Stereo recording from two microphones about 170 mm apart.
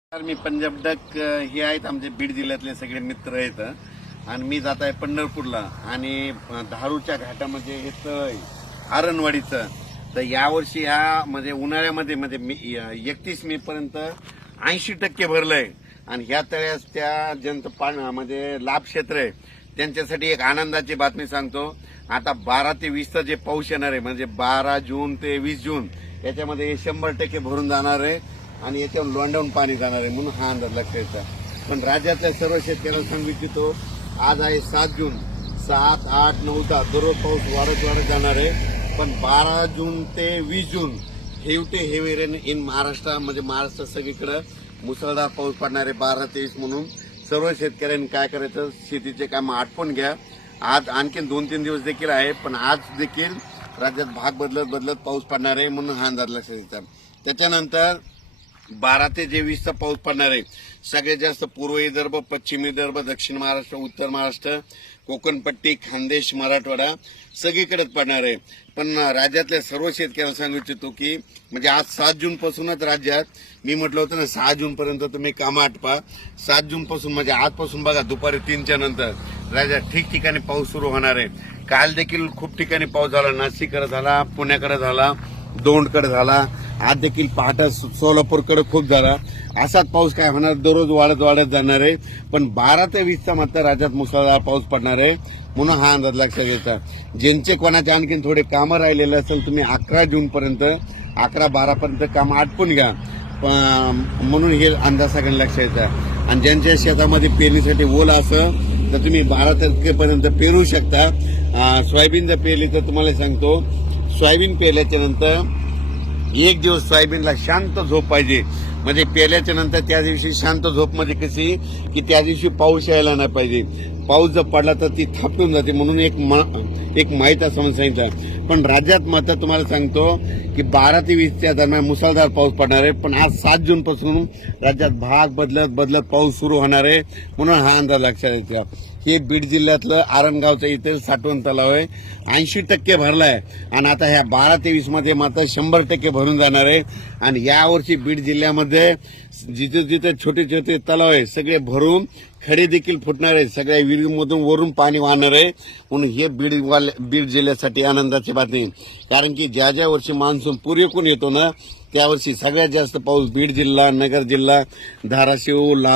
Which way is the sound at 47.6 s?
15° right (ahead or behind).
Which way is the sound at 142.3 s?
55° right (ahead or behind).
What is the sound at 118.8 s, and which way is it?
A man's voice, 10° right (ahead or behind).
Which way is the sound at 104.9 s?
55° right (ahead or behind).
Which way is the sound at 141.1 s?
50° right (ahead or behind).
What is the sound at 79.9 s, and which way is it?
Speech, 15° left (ahead or behind).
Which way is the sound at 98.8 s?
50° right (ahead or behind).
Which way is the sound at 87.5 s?
20° right (ahead or behind).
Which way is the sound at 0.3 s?
5° left (ahead or behind).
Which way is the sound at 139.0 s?
25° right (ahead or behind).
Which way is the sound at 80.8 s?
Centre (ahead or behind).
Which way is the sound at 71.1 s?
80° left.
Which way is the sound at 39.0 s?
45° right (ahead or behind).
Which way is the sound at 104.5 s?
40° right (ahead or behind).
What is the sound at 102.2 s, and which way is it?
Speech, 35° right (ahead or behind).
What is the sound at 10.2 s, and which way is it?
Speech, 10° left (ahead or behind).